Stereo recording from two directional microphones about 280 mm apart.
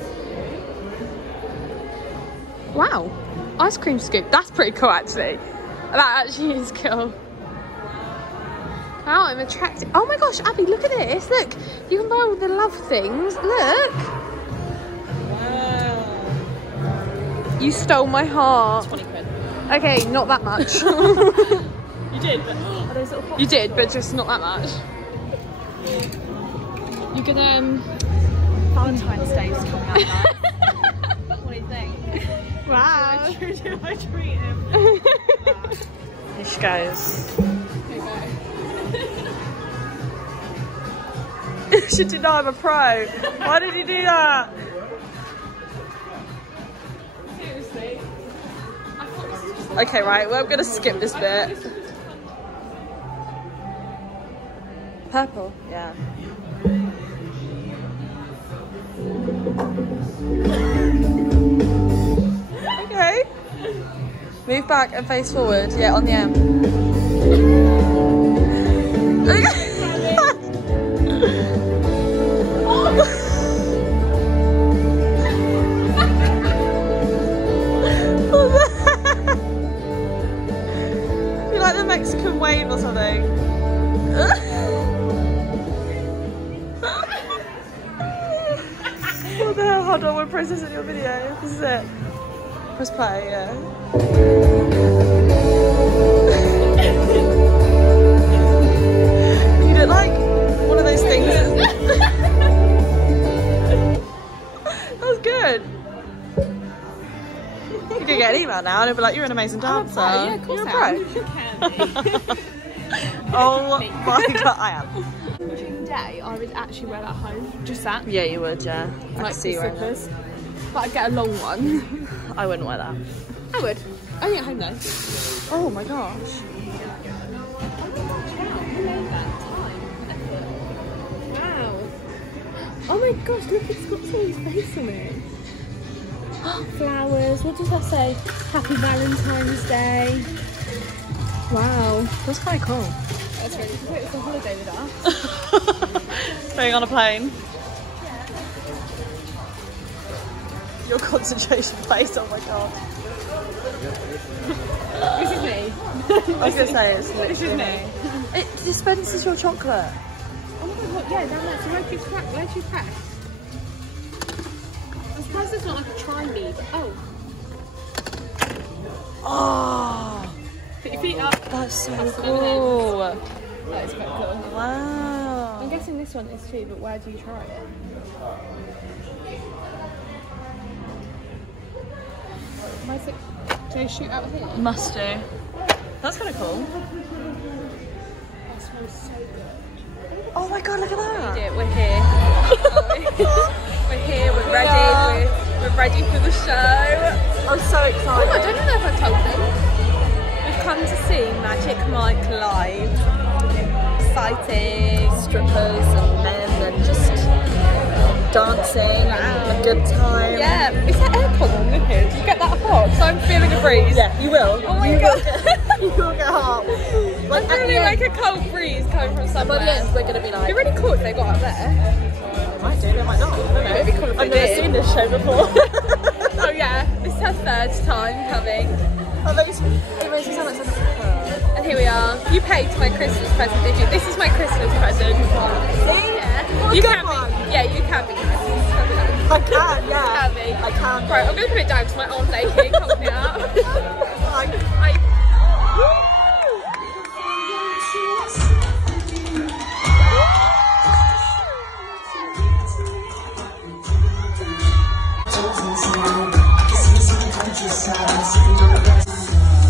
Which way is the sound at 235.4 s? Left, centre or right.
Centre.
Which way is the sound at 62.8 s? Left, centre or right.
Centre.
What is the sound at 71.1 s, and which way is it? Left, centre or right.
Music, centre.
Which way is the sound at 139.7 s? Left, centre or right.
Left.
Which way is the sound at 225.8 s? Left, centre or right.
Centre.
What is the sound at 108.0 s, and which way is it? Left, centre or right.
A woman's voice, centre.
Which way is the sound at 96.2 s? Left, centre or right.
Centre.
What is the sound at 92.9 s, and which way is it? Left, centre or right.
Music, centre.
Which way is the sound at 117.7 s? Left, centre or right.
Centre.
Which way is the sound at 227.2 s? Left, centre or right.
Centre.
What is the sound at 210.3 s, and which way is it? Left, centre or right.
Speech, centre.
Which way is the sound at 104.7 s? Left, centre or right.
Centre.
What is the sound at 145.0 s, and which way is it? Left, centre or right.
Speech, centre.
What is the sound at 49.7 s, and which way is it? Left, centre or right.
Speech, centre.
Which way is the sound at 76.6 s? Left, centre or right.
Centre.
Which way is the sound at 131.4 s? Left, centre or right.
Left.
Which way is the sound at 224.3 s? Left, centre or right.
Centre.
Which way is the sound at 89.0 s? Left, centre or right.
Centre.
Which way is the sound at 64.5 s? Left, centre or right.
Centre.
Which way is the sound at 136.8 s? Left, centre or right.
Left.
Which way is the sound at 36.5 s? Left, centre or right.
Centre.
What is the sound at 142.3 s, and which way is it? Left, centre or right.
Speech, centre.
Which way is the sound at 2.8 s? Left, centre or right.
Centre.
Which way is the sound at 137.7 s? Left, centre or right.
Left.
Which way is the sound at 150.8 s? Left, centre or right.
Centre.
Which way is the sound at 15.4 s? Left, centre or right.
Right.